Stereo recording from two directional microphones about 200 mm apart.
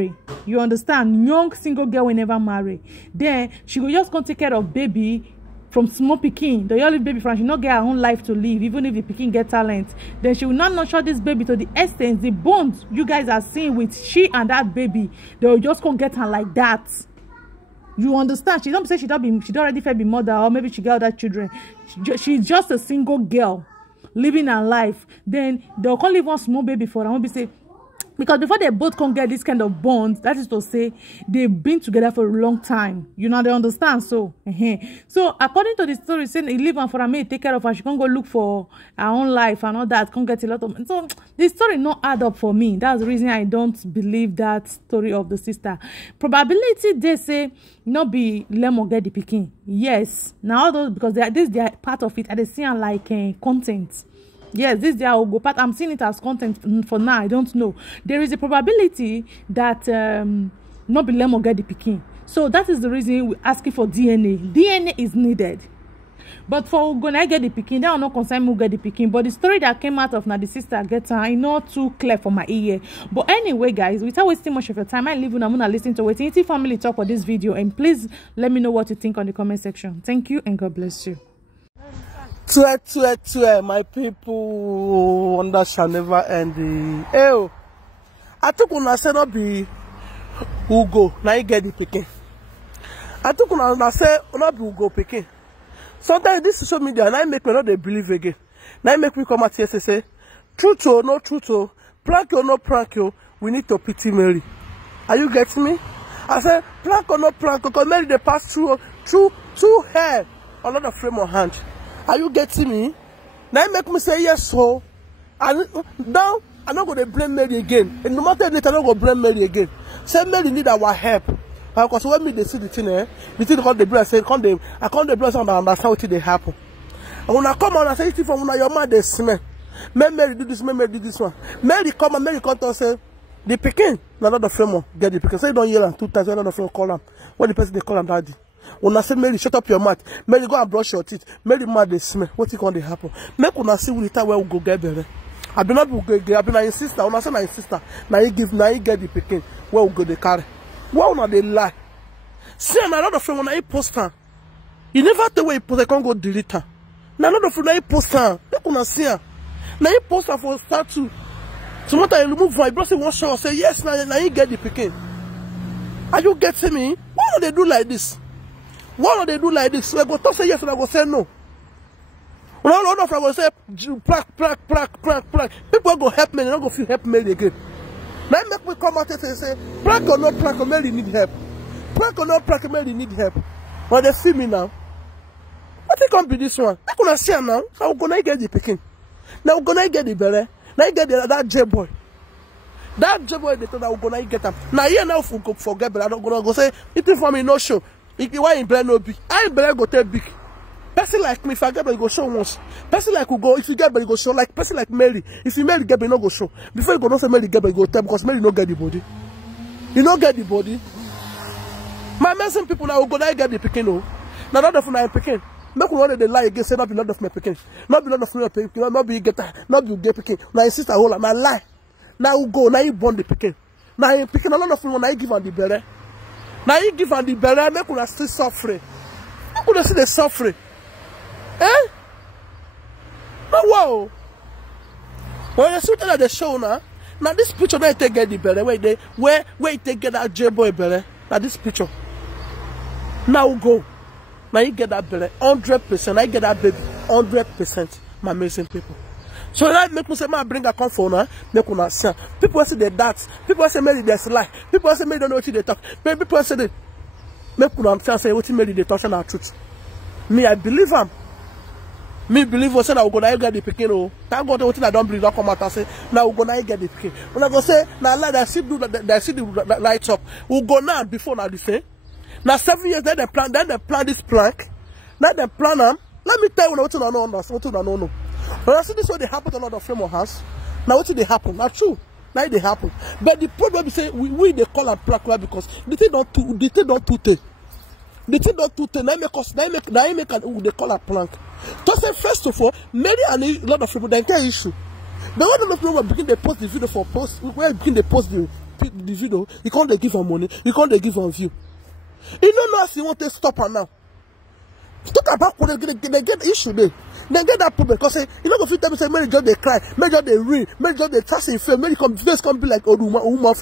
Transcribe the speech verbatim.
You understand? Young single girl will never marry. Then she will just come take care of baby from small pikin. The only baby from she not get her own life to live, even if the pikin get talent. Then she will not nurture this baby to the essence, the bonds you guys are seeing with she and that baby. They will just come get her like that. You understand? She don't say she don't be she don't already fair be mother, or maybe she got other children. She, she's just a single girl living her life. Then they'll call leave one small baby for her. I won't be say, because before they both can get this kind of bond, that is to say, they've been together for a long time. You know, they understand. So, uh-huh. so according to the story, saying he leave her for her, may take care of her. She can't go look for her own life and all that. Can't get a lot of. So the story not add up for me. That's the reason I don't believe that story of the sister. Probability they say not be lemon get the picking. Yes, now those because they are, this they are part of it. And they see her like uh, content. Yes, this is their go part. I'm seeing it as content for now. I don't know. There is a probability that um, not be lemon get the picking. So that is the reason we're asking for D N A. D N A is needed. But for gonna get the picking, they are not concerned who get the picking. But the story that came out of now the sister get her, I not too clear for my ear. But anyway, guys, without wasting much of your time, I leave you. I'm gonna listen to Wetin Iti family talk for this video, and please let me know what you think on the comment section. Thank you and God bless you. Tue, tue, tue, my people, wonder shall never end. Hey, I took una say not be Ugo, now you get the picking. I took una say not be Ugo picking. Sometimes this social media, now make me not they believe again. Now make me come at here and say, truth or no truth or prank or no prank you, we need to pity Mary. Are you getting me? I said, prank or no prank, because Mary they pass through, through, through hair, a lot of frame on hand. Are you getting me? Now make me say yes, so. And now I'm not going to blame Mary again. And no matter what, I'm not going to blame Mary again. Say Mary need our help. Because when me they see the thing, eh, the thing called the blood, say, come them, I come the blood and understand what they happen. And when I come on, I say, it's from your man, they smell. Mary do this, Mary do this one. Mary come and Mary come to say, the picking, another frame, get the picking. Say, don't yell and two times, another frame call them. What the person they call them daddy. When I say Mary, shut up your mouth. Mary, go and brush your teeth. Mary, mad they smell. What is going to happen? Make when I see we where we go get better. I do not go get. I be my sister. When I say my sister, now you give, now you get the picking. Where we go the carry. Why not they lie? See, another friend when I post her, you never tell where you post. I can't go delete her. Now another friend when I post her, make when I see her. Now you post her for start to. So what I remove my brother one shot say yes. Now now you get the picking. Are you getting me? Why don't they do like this? Why don't they do like this? So I go talk say yes and I go say no. When all of them go say, plaque, plaque, plaque, plaque, plaque, people go help me, they don't go feel help me again. Now make me come out and say, plaque or not plaque, Mary need help. Plaque or not plaque, Mary need help. But they see me now. I think I'll be this one. I'm gonna see her now. I'm gonna get the picking. Now I'm gonna get the belly. Now I get the, that J boy. That J boy, they thought I was gonna get them. Now here now for forget, but I don't gonna go say, it is for me no show. If you want in Blair no big, I in Blair go take big. Person like me, if I get Blair, go show once. Person like who go, if you get Blair, go show. Like person like Mary, if you Mary get Blair, no go show. Before you go, don't say Mary get Blair, go tell because Mary no get the body. You don't get the body. My messing people now go, I get the picking. No, now not of my picking. Make one of the lie again, say not be none of my picking. Not be none of my picking. Not be get, not be get picking. Now I sister hold my lie. Now you go, now you born the picking. Now you picking a lot of people. Now you give on the belly. Now you give on the belly. Make una still suffering. Make una see the suffering. Eh? No wow. When you see that the show now, now this picture now they get the belly. Where they where where they get that J boy belly? Now this picture. Now go. Now you get that belly. Hundred percent. I get that baby. Hundred percent. My amazing people. So that make me say, "Man, bring a comfort now." Make una see. People say they dance. People say maybe there's lie. People say maybe don't know what they talk. Maybe people say they make una say what maybe they talk na truth. Me, I believe them. Me believe we say that we gonna get the picking. Oh, thank God what I don't believe don't come out and say now we gonna get the picking. When I go say now like that, see do that, that see the lights up. We go now before now the same. Now seven years then they plan, then they plan this plank. Now they plan them. Let me tell you what you don't know. What you don't know. But I see this way they happen to a lot of frame of house. Now what they happen? Not true. Now they happen. But the problem is say we, we they call them plaque because the thing don't too the thing don't too take. The thing don't too take. Now make us now make now make an they call a plank. To say first of all, many and a lot of people the entire issue. But when a lot of people begin they post the video for post where begin they post the the video, you can't they give them money, you can't they give them view. You don't know if you want to stop her now. Talk about what they get, they get the issue there. They get that problem because say, you know, if you tell me say, Mary just they cry, Mary just they read, Mary just they trust in faith, Mary come, face come be like, oh, woman, woman.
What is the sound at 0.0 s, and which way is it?
A woman's voice, 10° right (ahead or behind).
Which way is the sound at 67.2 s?
10° right (ahead or behind).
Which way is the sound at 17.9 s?
15° right (ahead or behind).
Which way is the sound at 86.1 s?
Centre (ahead or behind).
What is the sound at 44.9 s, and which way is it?
A woman's voice, 5° right (ahead or behind).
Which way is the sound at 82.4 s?
15° left (ahead or behind).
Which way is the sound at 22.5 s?
10° right (ahead or behind).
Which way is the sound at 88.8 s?
20° left (ahead or behind).